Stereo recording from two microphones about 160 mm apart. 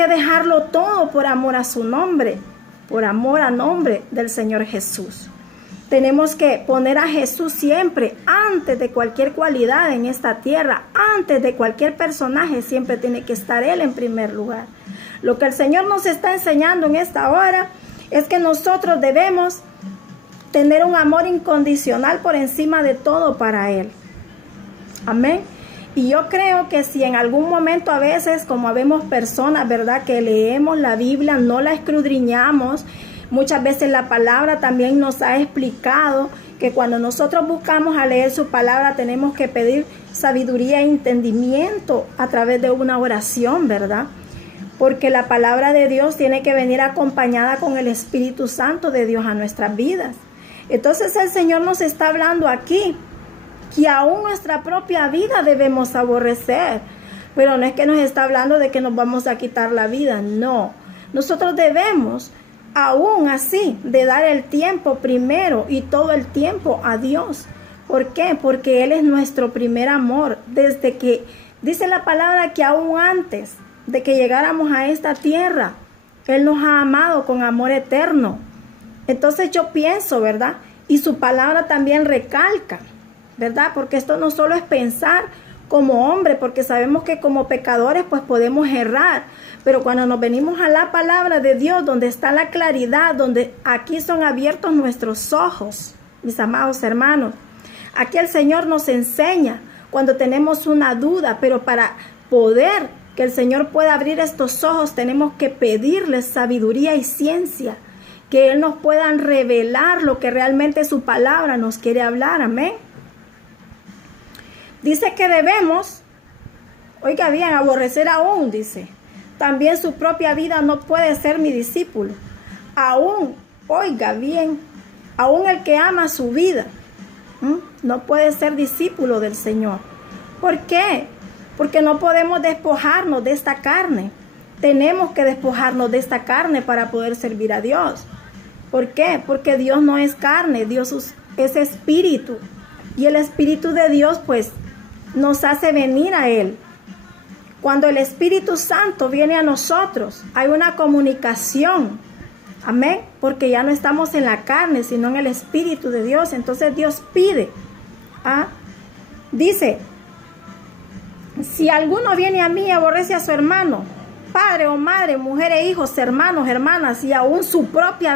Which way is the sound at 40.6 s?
60° right (ahead or behind).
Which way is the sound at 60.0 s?
55° right (ahead or behind).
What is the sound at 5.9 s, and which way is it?
A woman's voice, 65° right (ahead or behind).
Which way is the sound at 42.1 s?
45° right (ahead or behind).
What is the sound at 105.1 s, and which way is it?
A woman's voice, 65° right (ahead or behind).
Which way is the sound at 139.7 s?
55° right (ahead or behind).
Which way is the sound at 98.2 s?
60° right (ahead or behind).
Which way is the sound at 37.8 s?
60° right (ahead or behind).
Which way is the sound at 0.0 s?
65° right (ahead or behind).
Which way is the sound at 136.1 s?
60° right (ahead or behind).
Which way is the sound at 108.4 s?
55° right (ahead or behind).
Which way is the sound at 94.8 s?
20° right (ahead or behind).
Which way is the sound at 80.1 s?
50° right (ahead or behind).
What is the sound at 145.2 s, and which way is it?
A woman's voice, 60° right (ahead or behind).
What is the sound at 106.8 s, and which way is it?
Speech, 70° right (ahead or behind).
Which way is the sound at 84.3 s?
60° right (ahead or behind).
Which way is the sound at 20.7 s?
60° right (ahead or behind).